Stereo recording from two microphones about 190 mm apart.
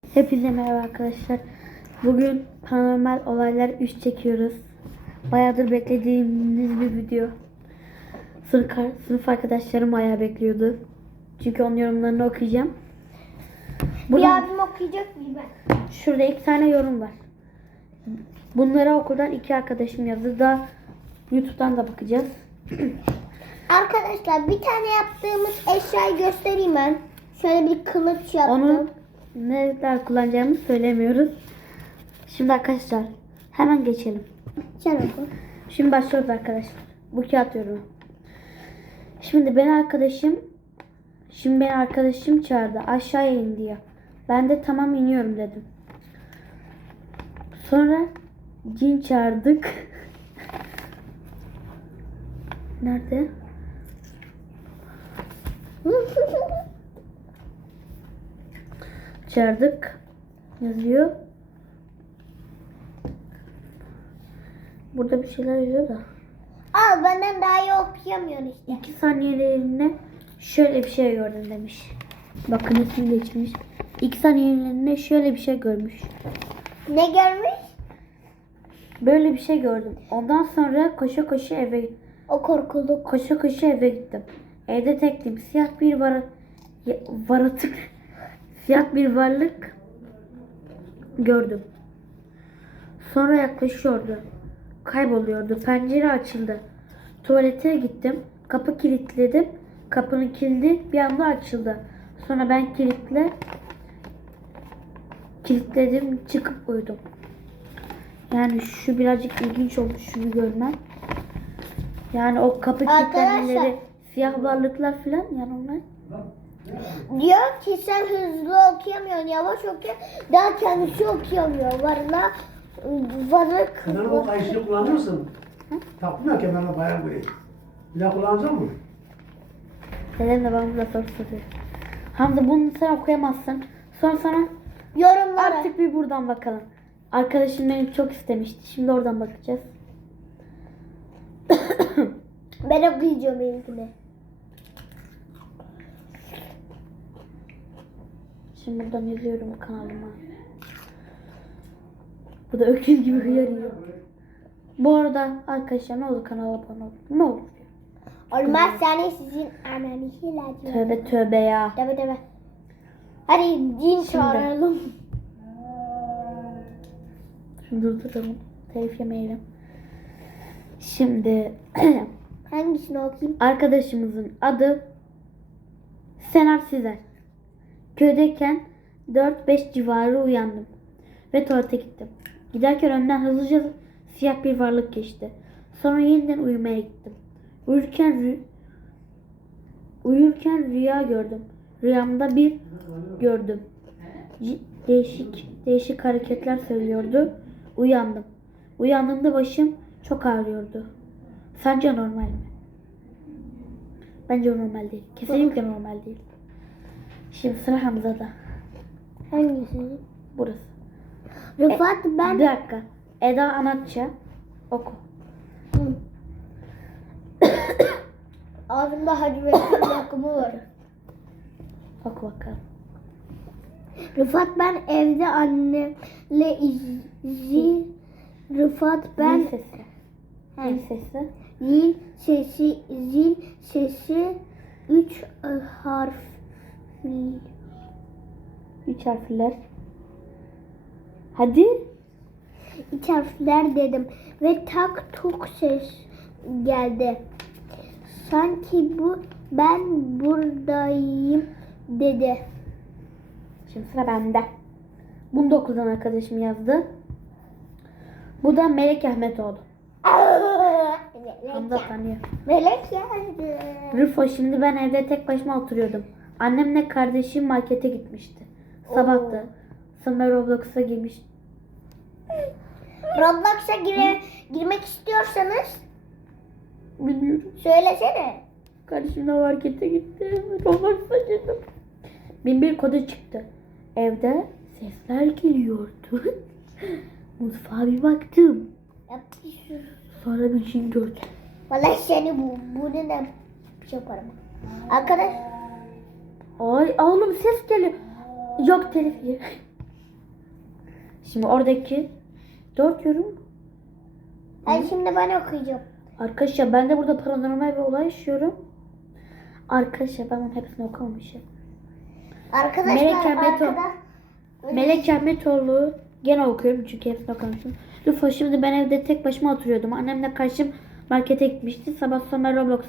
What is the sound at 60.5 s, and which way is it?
A woman's voice, 20° right (ahead or behind).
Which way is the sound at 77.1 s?
15° left (ahead or behind).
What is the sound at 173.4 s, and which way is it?
A woman's voice, 5° right (ahead or behind).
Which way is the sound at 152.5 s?
10° right (ahead or behind).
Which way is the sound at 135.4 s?
5° right (ahead or behind).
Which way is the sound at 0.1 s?
Centre (ahead or behind).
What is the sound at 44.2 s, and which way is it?
A woman's voice, 10° right (ahead or behind).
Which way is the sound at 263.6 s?
10° right (ahead or behind).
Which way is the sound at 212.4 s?
10° right (ahead or behind).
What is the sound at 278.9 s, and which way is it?
A woman's voice, 15° right (ahead or behind).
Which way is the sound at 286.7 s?
5° right (ahead or behind).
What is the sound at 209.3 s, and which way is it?
Child singing, 10° left (ahead or behind).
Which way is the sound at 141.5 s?
5° right (ahead or behind).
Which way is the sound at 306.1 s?
10° right (ahead or behind).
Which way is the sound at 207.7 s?
10° right (ahead or behind).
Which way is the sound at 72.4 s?
Centre (ahead or behind).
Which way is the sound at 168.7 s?
15° right (ahead or behind).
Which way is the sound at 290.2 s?
10° right (ahead or behind).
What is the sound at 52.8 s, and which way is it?
A woman's voice, 10° right (ahead or behind).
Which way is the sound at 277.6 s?
10° left (ahead or behind).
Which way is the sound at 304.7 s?
15° left (ahead or behind).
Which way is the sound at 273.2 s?
15° left (ahead or behind).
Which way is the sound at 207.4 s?
10° right (ahead or behind).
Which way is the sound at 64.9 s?
15° right (ahead or behind).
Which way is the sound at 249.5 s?
15° left (ahead or behind).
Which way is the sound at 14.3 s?
10° left (ahead or behind).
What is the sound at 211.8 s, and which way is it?
Child singing, 15° left (ahead or behind).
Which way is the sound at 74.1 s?
Centre (ahead or behind).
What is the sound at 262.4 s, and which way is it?
A child's voice, 20° left (ahead or behind).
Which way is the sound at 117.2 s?
20° left (ahead or behind).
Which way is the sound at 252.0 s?
15° left (ahead or behind).